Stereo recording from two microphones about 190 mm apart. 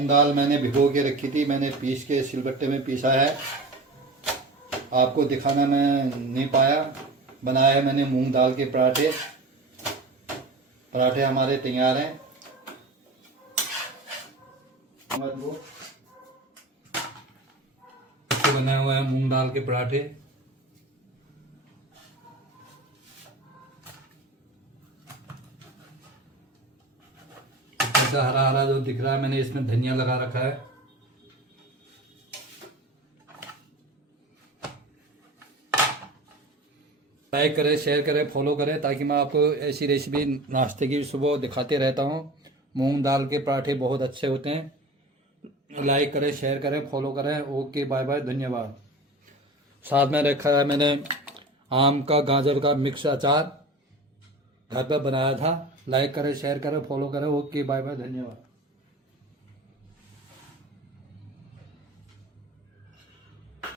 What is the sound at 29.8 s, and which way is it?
A man's voice, 50° right (ahead or behind).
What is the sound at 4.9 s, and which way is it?
Speech, 45° right (ahead or behind).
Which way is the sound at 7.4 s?
50° right (ahead or behind).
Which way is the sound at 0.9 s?
40° right (ahead or behind).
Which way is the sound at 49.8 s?
10° right (ahead or behind).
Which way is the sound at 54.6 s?
25° right (ahead or behind).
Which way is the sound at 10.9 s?
45° right (ahead or behind).